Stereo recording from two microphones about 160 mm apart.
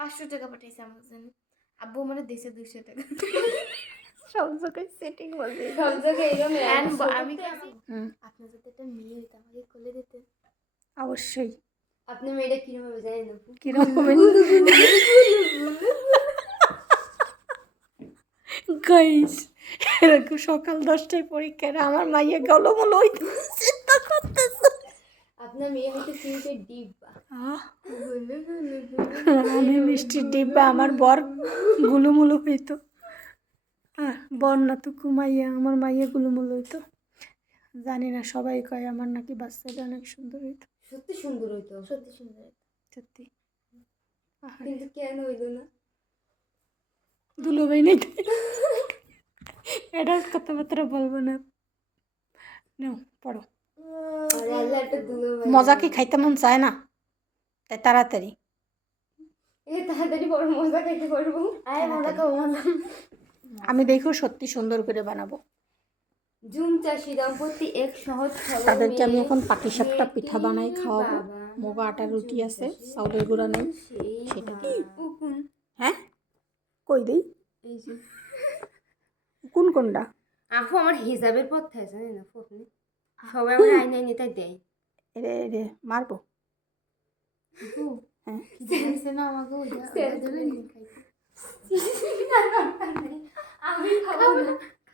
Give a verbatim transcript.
পাঁচশো টাকা পাঠাইছে আমার জন্য। আব্বু মানে দিয়েছে দুইশো টাকা। সব জায়গায় সেটিং বলতে সব জায়গায় এরকম। আমি আপনি যদি একটা মেয়ে হইতে আমাকে কোলে দিতেন। অবশ্যই। আপনি মেয়েটা কিরকম হবে জানেন না? কিরকম হবে গাইস, এরকম সকাল দশটায় পরীক্ষার আমার মাইয়া গলমল হইতে চিন্তা করতেছে। আপনার মেয়ে হইতে কিনতে ডিব্বা, আমি মিষ্টির ডিব্বা, আমার বর গুলুমুলু হইতো। হ্যাঁ, বর না তো কুমাইয়া, আমার মাইয়া গুলুমুলু হইতো। জানি না, সবাই কয় আমার নাকি বাচ্চাটা অনেক সুন্দর হইতো। সত্যি সুন্দর হইতো, সত্যি সুন্দর হইতো, সত্যি। কিন্তু কেন হইলো না? দুলোভাই নেই, এটা কথাবার্তা বলবো না। নাও পড়ো। মজা কি খাইতে মন চায় না? তাই তাড়াতাড়ি তাড়াতাড়ি পড়ো, মজা খাইতে পারবো। আমি দেখো সত্যি সুন্দর করে বানাবো। জুম চাষি দম্পতি এক সহজ। তাদেরকে আমি এখন পাটিসাপটা পিঠা বানাই খাওয়াবো। মোগা আটার রুটি আছে, চাউলের গুঁড়া নেই, সেটা হ্যাঁ কই দেই। কোন কোনটা? আপু আমার হিজাবের পথ থাকে জানেন না, আপনি সবাই আমার আইন আইনে তাই দেয়। রে রে মারবো। হ্যাঁ জানিস না আমাকে ওইটা দেবেন খাইতে। আমি খাবো না।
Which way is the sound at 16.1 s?
Centre (ahead or behind).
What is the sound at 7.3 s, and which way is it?
A woman's voice, 35° left (ahead or behind).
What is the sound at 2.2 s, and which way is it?
A woman's voice, 35° left (ahead or behind).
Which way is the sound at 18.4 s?
Centre (ahead or behind).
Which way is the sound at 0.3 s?
35° left (ahead or behind).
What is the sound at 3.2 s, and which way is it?
Speech, 5° left (ahead or behind).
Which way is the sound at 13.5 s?
15° left (ahead or behind).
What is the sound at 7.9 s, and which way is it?
A woman's voice, 20° left (ahead or behind).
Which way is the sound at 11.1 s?
15° left (ahead or behind).